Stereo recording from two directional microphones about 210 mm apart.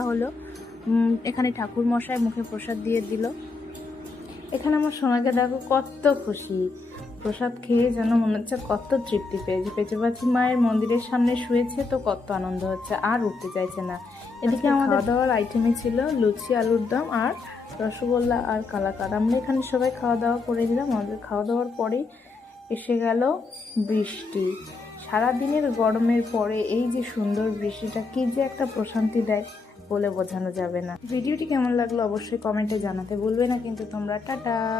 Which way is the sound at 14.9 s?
15° left (ahead or behind).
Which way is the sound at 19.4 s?
10° left (ahead or behind).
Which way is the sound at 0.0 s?
10° left (ahead or behind).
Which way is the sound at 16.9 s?
15° left (ahead or behind).